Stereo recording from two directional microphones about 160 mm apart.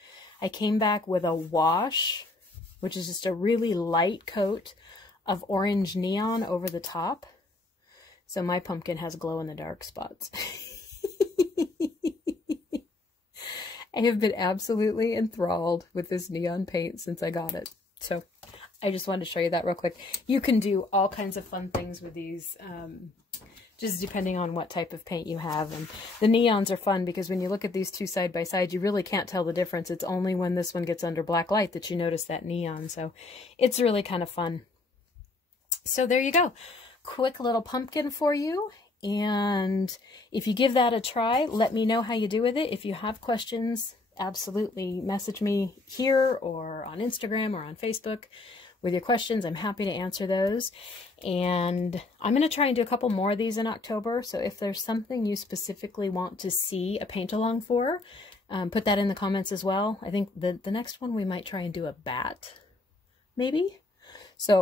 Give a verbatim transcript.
I came back with a wash, which is just a really light coat of orange neon over the top. So my pumpkin has glow-in-the-dark spots. I have been absolutely enthralled with this neon paint since I got it. So I just wanted to show you that real quick. You can do all kinds of fun things with these, um, just depending on what type of paint you have. And the neons are fun because when you look at these two side by side, you really can't tell the difference. It's only when this one gets under black light that you notice that neon. So it's really kind of fun. So there you go. Quick little pumpkin for you. And if you give that a try, let me know how you do with it. If you have questions, absolutely message me here or on Instagram or on Facebook with your questions. I'm happy to answer those. And I'm going to try and do a couple more of these in October. So if there's something you specifically want to see a paint along for, um, put that in the comments as well. I think the, the next one we might try and do a bat, maybe. So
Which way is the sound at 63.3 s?
30° left (ahead or behind).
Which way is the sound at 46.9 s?
35° left (ahead or behind).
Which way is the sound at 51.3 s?
40° left (ahead or behind).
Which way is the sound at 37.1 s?
30° left (ahead or behind).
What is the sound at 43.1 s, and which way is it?
Speech, 30° left (ahead or behind).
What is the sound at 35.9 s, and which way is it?
Speech, 50° left (ahead or behind).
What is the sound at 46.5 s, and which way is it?
Speech, 50° left (ahead or behind).